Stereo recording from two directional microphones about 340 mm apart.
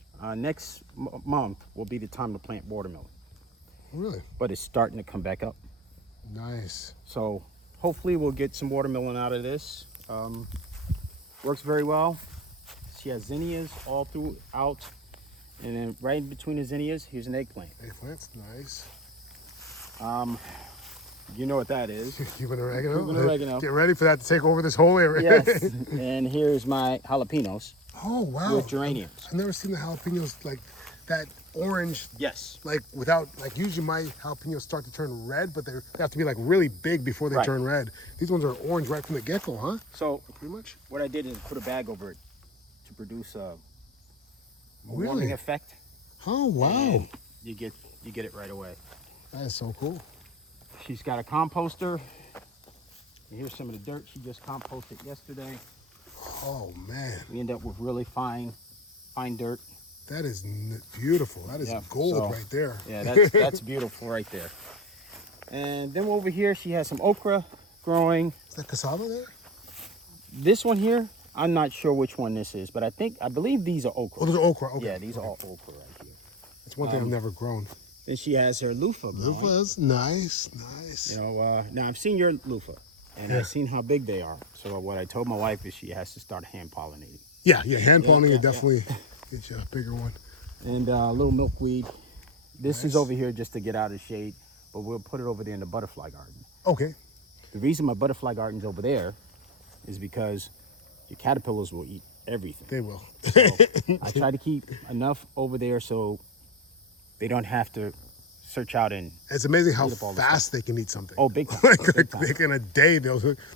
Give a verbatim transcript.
Uh, next m month will be the time to plant watermelon. Really? But it's starting to come back up. Nice. So hopefully we'll get some watermelon out of this. Um, works very well. She has zinnias all throughout. And then right in between the zinnias, here's an eggplant. Eggplant's nice. Um, you know what that is. Cuban oregano. Cuban oregano. Get ready for that to take over this whole area. Yes. And here's my jalapenos. Oh, wow. With geraniums. I've never seen the jalapenos like that orange. Yes. Like without, like usually my jalapenos start to turn red, but they have to be like really big before they right. turn red. These ones are orange right from the get-go, huh? So pretty much what I did is put a bag over it to produce a really? warming effect. Oh, wow. And you get, you get it right away. That is so cool. She's got a composter. And here's some of the dirt she just composted yesterday. Oh man, we end up with really fine fine dirt. That is beautiful. That is yeah, gold so, right there. Yeah, that's that's beautiful right there. And then over here she has some okra growing. Is that cassava there? This one here, I'm not sure which one this is, but I think I believe these are okra. Oh, those are okra. Okay. Yeah, these okay. are all okra right here. That's one thing um, I've never grown. Then she has her loofah growing. Loofahs, nice, nice. You know, uh, now I've seen your loofah. And yeah. I've seen how big they are. So what I told my wife is she has to start hand pollinating. Yeah, yeah, hand pollinating yeah, yeah, definitely yeah. gets you a bigger one. And a uh, little milkweed. This nice. is over here just to get out of shade, but we'll put it over there in the butterfly garden. Okay. The reason my butterfly garden's over there is because your caterpillars will eat everything. They will. So I try to keep enough over there so they don't have to search out and it's amazing how fast they can eat something. Oh, big time. like, big time. Like in a day they'll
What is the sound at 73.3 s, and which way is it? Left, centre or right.
Speech, centre.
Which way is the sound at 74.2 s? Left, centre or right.
Centre.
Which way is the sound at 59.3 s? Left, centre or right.
Centre.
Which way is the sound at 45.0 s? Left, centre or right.
Centre.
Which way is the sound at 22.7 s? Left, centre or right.
Centre.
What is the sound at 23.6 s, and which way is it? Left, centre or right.
Speech, centre.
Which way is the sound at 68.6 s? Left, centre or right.
Centre.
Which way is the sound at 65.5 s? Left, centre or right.
Centre.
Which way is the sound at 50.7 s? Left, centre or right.
Centre.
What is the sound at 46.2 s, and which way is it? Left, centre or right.
Speech, centre.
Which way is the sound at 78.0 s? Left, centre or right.
Centre.